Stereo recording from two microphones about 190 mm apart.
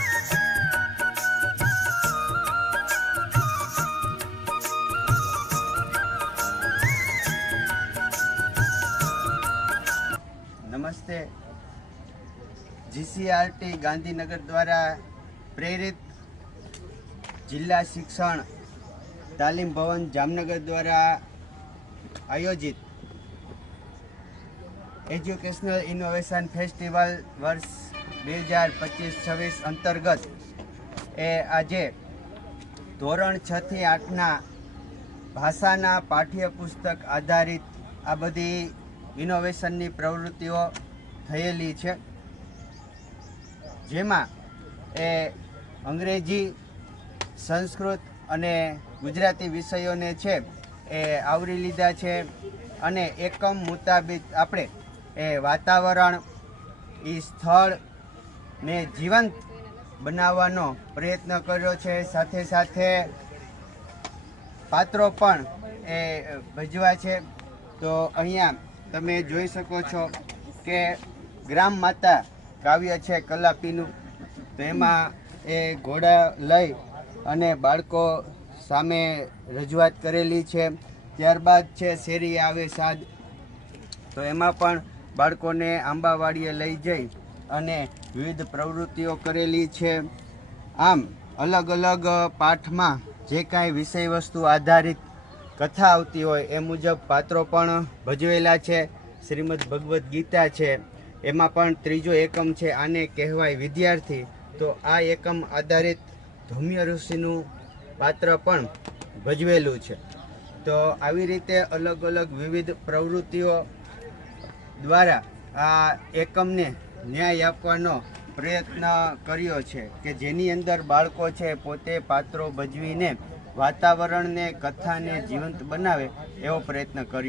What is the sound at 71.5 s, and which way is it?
Speech, 15° left (ahead or behind).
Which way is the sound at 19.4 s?
15° left (ahead or behind).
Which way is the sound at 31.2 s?
5° left (ahead or behind).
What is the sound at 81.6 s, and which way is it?
Speech, 35° left (ahead or behind).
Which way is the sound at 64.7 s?
10° left (ahead or behind).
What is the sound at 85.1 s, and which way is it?
A man's voice, 10° left (ahead or behind).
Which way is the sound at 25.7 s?
20° left (ahead or behind).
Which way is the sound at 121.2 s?
10° right (ahead or behind).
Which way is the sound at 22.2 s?
55° left (ahead or behind).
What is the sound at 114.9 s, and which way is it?
A man's voice, 70° right (ahead or behind).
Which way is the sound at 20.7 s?
40° left (ahead or behind).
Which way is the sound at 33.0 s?
10° left (ahead or behind).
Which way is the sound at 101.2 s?
45° right (ahead or behind).